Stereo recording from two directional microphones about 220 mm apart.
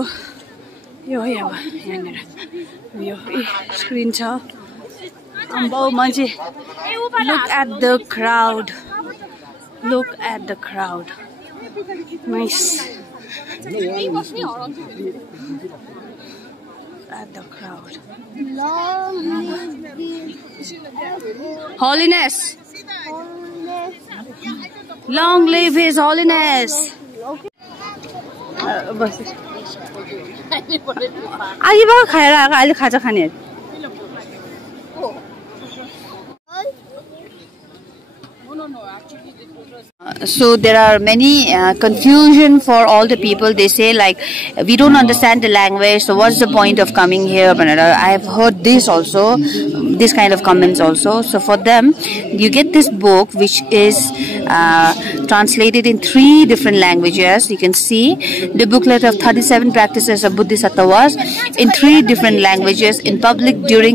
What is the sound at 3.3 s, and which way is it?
Speech, 50° right (ahead or behind).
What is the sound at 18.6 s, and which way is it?
Speech, 40° right (ahead or behind).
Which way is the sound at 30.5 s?
15° right (ahead or behind).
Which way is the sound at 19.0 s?
15° right (ahead or behind).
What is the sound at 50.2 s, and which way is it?
Speech, 5° right (ahead or behind).